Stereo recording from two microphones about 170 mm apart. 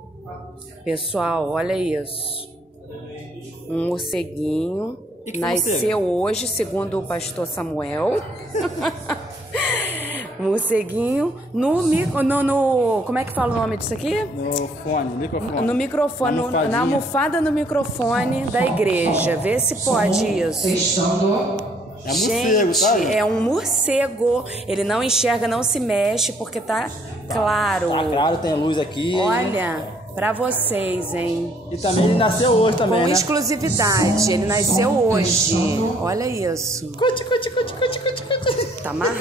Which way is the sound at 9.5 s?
10° left (ahead or behind).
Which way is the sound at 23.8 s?
5° right (ahead or behind).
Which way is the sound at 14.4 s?
50° left (ahead or behind).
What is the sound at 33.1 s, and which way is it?
Speech, 20° right (ahead or behind).